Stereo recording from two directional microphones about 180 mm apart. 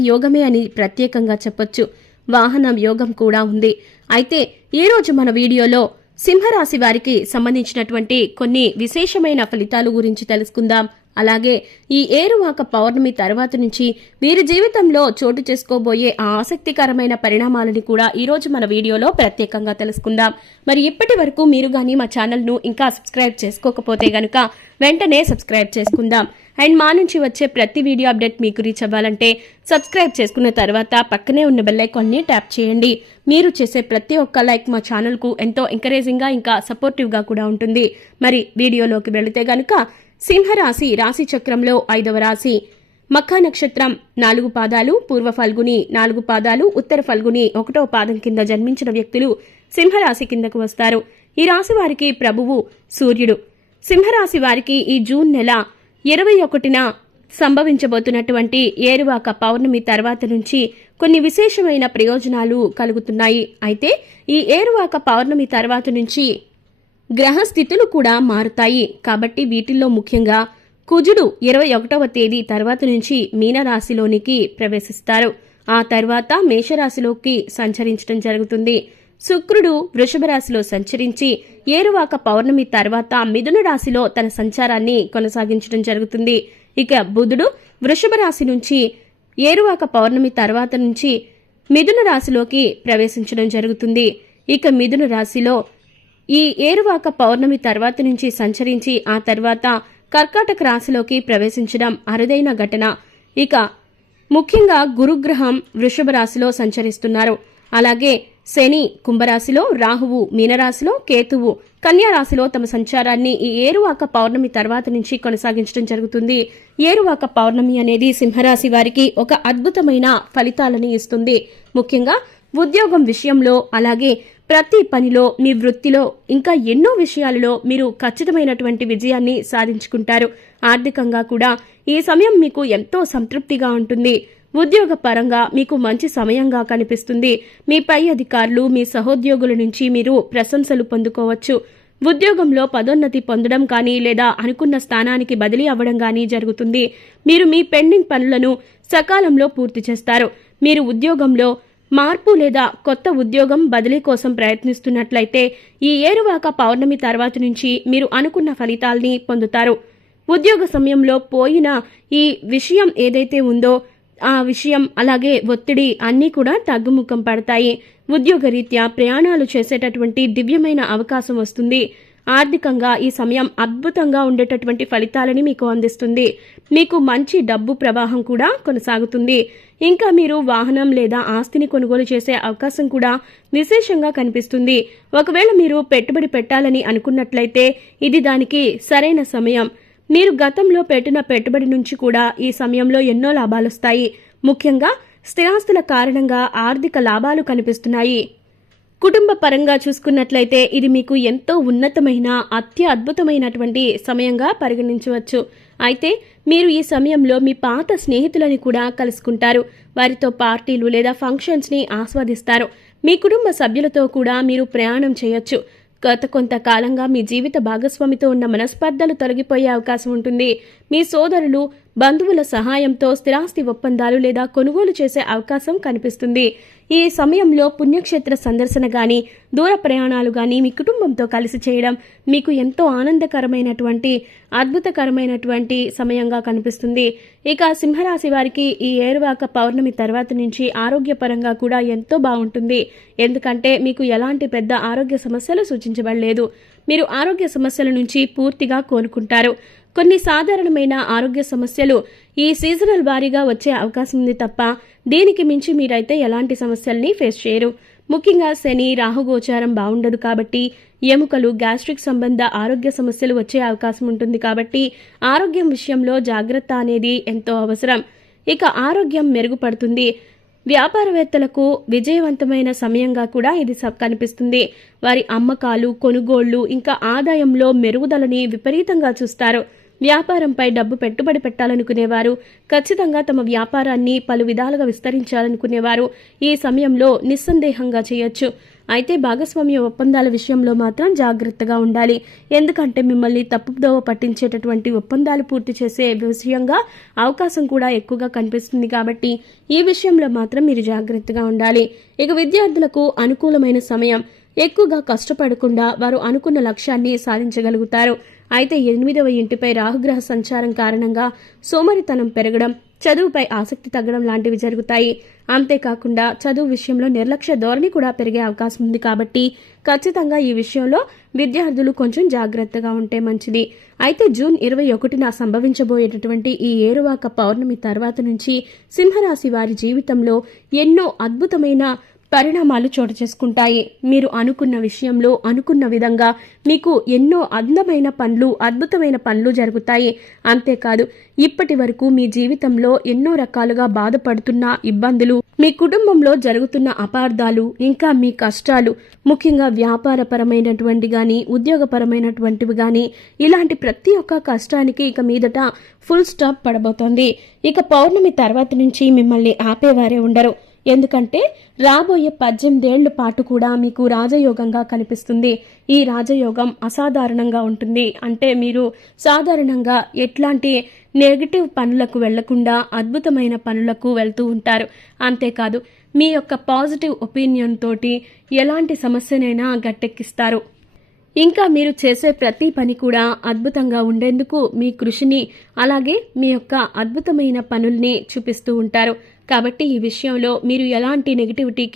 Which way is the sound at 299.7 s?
25° left (ahead or behind).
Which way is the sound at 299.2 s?
25° left (ahead or behind).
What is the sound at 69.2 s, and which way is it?
A woman's voice, 15° left (ahead or behind).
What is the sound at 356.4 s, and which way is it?
Speech, 35° left (ahead or behind).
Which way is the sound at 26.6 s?
5° left (ahead or behind).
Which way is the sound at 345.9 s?
15° left (ahead or behind).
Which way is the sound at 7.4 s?
Centre (ahead or behind).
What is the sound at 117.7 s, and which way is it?
Speech, 30° left (ahead or behind).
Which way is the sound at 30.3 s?
15° left (ahead or behind).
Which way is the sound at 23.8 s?
Centre (ahead or behind).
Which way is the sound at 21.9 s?
5° left (ahead or behind).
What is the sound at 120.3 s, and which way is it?
A woman's voice, 20° left (ahead or behind).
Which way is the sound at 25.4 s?
30° left (ahead or behind).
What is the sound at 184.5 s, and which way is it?
A woman's voice, 10° left (ahead or behind).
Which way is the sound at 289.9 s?
25° left (ahead or behind).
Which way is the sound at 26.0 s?
20° left (ahead or behind).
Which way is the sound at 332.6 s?
5° left (ahead or behind).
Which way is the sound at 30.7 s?
Centre (ahead or behind).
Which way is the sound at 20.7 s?
40° left (ahead or behind).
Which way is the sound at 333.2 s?
20° left (ahead or behind).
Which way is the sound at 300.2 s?
10° left (ahead or behind).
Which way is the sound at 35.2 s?
5° right (ahead or behind).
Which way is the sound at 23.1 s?
20° left (ahead or behind).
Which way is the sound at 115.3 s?
15° left (ahead or behind).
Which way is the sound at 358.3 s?
40° left (ahead or behind).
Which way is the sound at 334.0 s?
5° left (ahead or behind).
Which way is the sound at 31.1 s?
15° left (ahead or behind).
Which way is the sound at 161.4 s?
10° left (ahead or behind).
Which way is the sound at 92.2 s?
15° left (ahead or behind).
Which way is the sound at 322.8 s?
20° left (ahead or behind).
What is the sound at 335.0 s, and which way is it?
A woman's voice, 20° left (ahead or behind).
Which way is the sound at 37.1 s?
10° left (ahead or behind).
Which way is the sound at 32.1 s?
35° left (ahead or behind).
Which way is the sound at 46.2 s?
20° left (ahead or behind).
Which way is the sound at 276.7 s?
10° left (ahead or behind).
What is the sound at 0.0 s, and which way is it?
Speech, 25° left (ahead or behind).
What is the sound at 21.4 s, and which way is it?
Speech, 30° left (ahead or behind).